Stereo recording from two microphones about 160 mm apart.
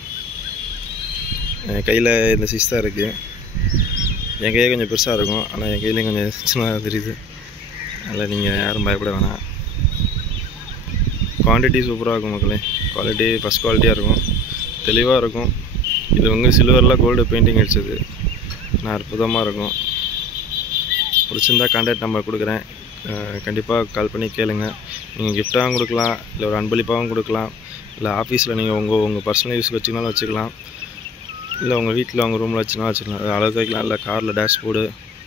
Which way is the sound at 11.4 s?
Centre (ahead or behind).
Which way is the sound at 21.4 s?
5° right (ahead or behind).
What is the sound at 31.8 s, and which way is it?
Speech, centre (ahead or behind).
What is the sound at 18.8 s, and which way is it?
Speech, 10° left (ahead or behind).